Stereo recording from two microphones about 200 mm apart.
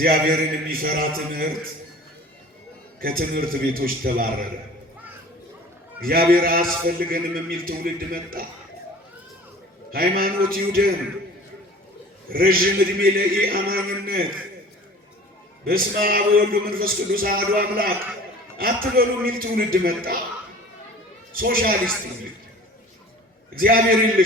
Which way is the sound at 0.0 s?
45° right (ahead or behind).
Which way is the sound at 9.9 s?
45° right (ahead or behind).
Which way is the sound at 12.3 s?
45° right (ahead or behind).